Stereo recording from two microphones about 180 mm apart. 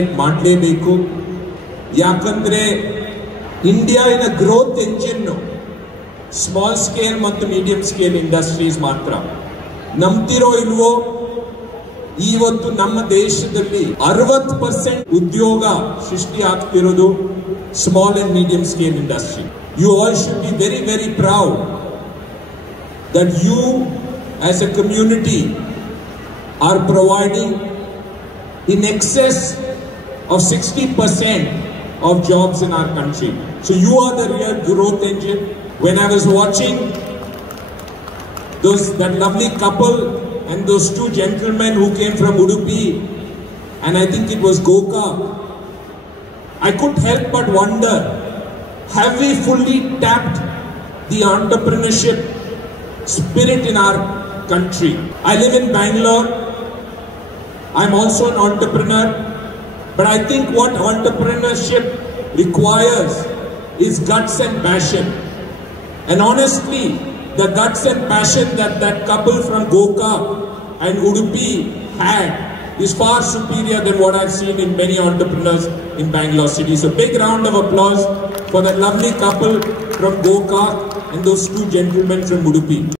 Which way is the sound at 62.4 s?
35° left (ahead or behind).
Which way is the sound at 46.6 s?
35° left (ahead or behind).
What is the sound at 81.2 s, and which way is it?
A man's voice, 35° left (ahead or behind).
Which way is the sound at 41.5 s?
35° left (ahead or behind).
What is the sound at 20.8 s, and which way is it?
A man's voice, 35° left (ahead or behind).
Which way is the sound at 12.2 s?
35° left (ahead or behind).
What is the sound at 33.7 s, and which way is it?
A man's voice, 35° left (ahead or behind).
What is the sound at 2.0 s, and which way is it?
A man's voice, 35° left (ahead or behind).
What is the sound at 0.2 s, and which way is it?
A man's voice, 35° left (ahead or behind).